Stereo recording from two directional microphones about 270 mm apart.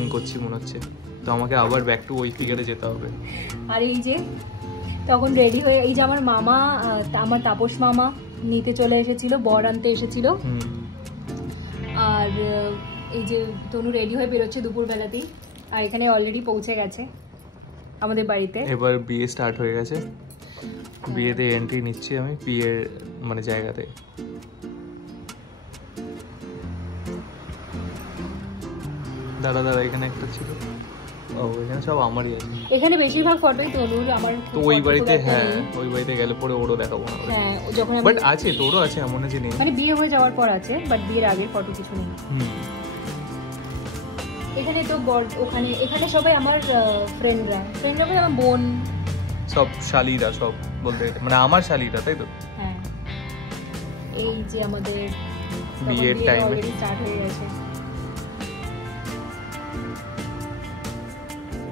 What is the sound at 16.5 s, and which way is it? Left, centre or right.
Speech, right.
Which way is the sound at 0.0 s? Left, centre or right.
Centre.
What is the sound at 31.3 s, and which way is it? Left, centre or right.
Speech, centre.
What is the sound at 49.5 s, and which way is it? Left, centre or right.
Speech, centre.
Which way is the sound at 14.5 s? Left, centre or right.
Centre.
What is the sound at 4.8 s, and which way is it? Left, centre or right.
A woman's voice, centre.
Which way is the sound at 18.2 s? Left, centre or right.
Centre.